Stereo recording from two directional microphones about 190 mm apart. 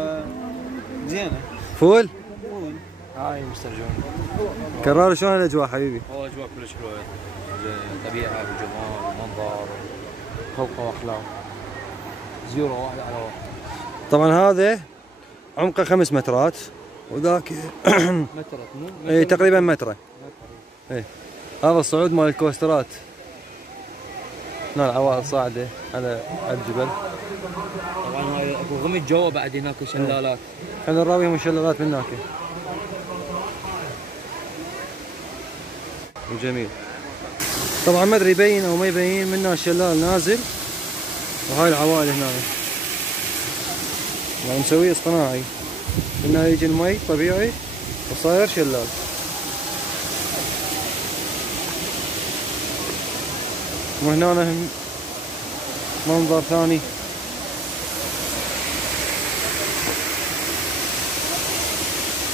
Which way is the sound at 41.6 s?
Centre (ahead or behind).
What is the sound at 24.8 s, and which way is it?
Speech, 5° right (ahead or behind).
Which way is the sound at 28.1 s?
40° right (ahead or behind).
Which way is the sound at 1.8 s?
5° right (ahead or behind).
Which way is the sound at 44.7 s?
Centre (ahead or behind).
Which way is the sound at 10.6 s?
5° left (ahead or behind).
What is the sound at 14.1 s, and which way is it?
Speech, centre (ahead or behind).